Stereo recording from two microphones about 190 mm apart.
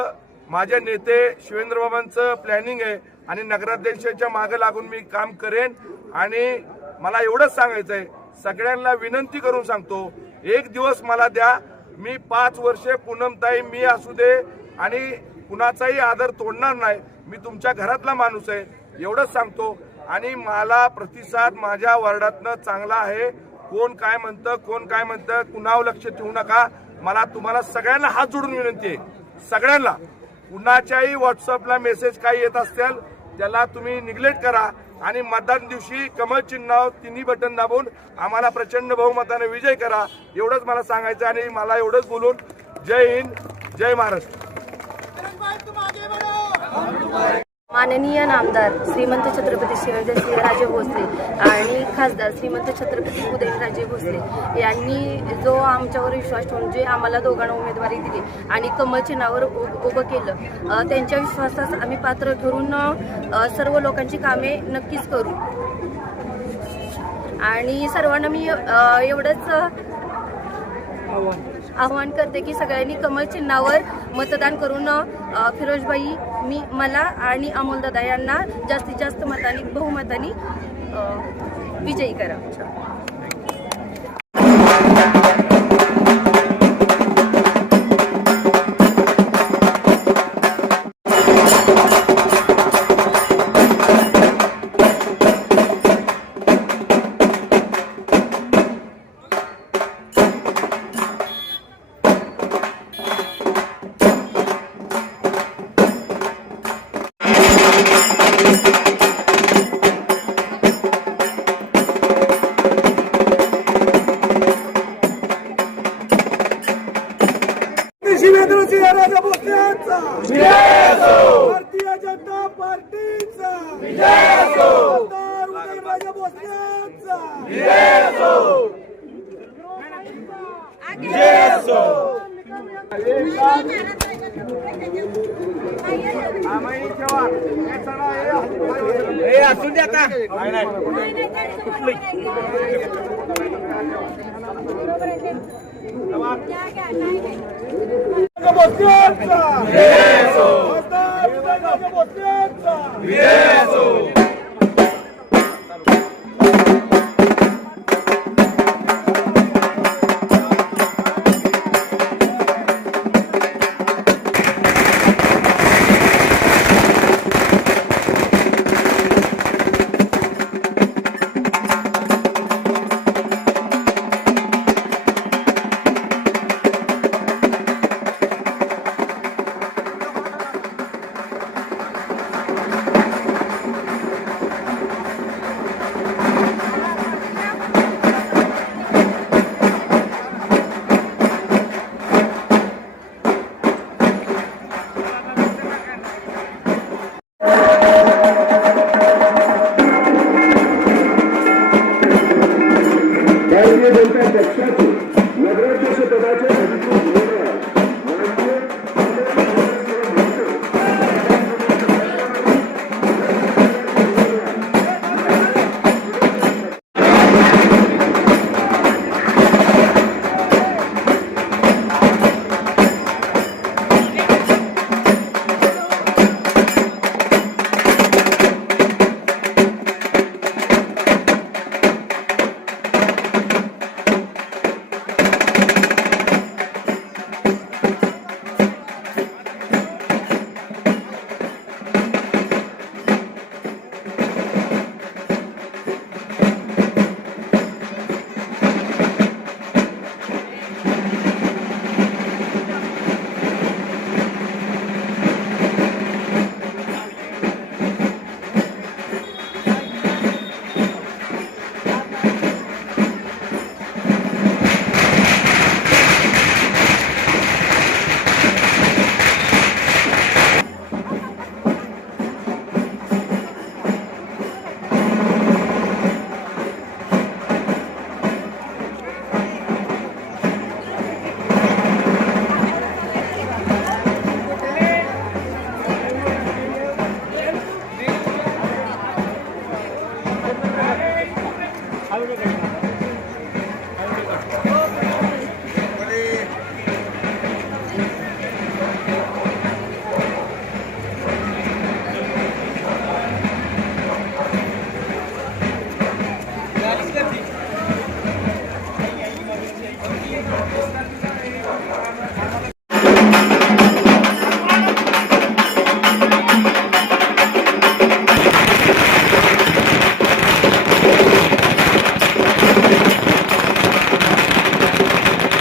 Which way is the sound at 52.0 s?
5° left (ahead or behind).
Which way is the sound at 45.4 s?
25° left (ahead or behind).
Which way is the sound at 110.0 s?
40° right (ahead or behind).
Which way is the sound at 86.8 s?
30° right (ahead or behind).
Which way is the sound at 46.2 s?
25° left (ahead or behind).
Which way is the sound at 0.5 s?
5° right (ahead or behind).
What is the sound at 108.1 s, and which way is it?
Percussion, 30° right (ahead or behind).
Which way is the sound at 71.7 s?
Centre (ahead or behind).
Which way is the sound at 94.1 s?
25° right (ahead or behind).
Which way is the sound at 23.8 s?
5° right (ahead or behind).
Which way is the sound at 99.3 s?
35° right (ahead or behind).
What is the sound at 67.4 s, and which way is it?
A woman's voice, centre (ahead or behind).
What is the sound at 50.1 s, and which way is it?
Speech, 20° right (ahead or behind).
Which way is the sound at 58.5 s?
Centre (ahead or behind).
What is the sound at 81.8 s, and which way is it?
A woman's voice, 5° left (ahead or behind).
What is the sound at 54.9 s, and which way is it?
A woman's voice, centre (ahead or behind).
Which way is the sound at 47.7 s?
5° left (ahead or behind).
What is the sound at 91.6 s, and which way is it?
Music, 25° right (ahead or behind).